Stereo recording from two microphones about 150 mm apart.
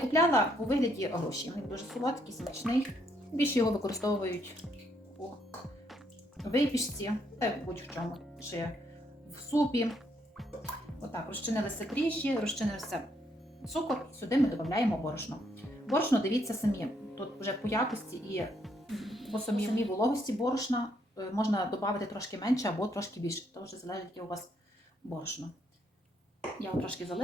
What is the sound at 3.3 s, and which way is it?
A woman's voice, 15° left (ahead or behind).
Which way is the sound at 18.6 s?
Centre (ahead or behind).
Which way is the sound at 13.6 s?
Centre (ahead or behind).